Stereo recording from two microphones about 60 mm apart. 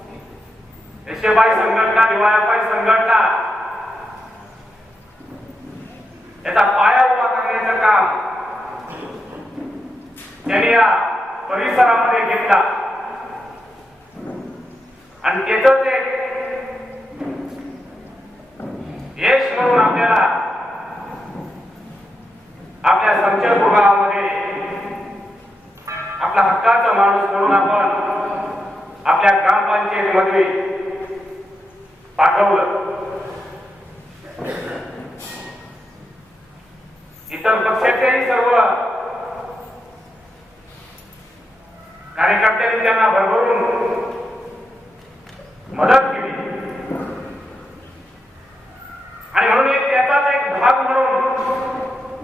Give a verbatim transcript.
Asia भाई संघटना डीवायएफआई संघटना याचा पाया उभा करण्याचं काम त्यांनी या परिसरामध्ये घेतला आणि त्याचं ते यश म्हणून आपल्याला आपल्या संचलपूर गावामध्ये आपला हक्काचा माणूस म्हणून आपण आपल्या ग्रामपंचायतीमध्ये पाठवलं. इतर पक्षाचेही सर्व कार्यकर्त्यांनी त्यांना भरभरून मदत केली आणि म्हणून एक त्याचाच एक भाग म्हणून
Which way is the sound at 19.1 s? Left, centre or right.
Centre.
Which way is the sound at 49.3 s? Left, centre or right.
Centre.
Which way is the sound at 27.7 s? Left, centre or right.
Centre.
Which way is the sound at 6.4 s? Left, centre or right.
Centre.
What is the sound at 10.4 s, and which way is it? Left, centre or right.
A man's voice, centre.